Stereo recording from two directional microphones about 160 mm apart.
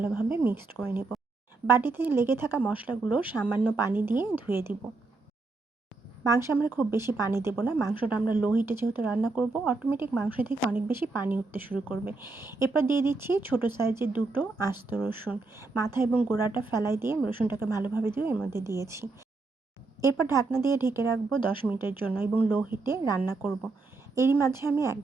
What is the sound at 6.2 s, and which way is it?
Speech, 20° right (ahead or behind).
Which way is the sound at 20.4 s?
15° right (ahead or behind).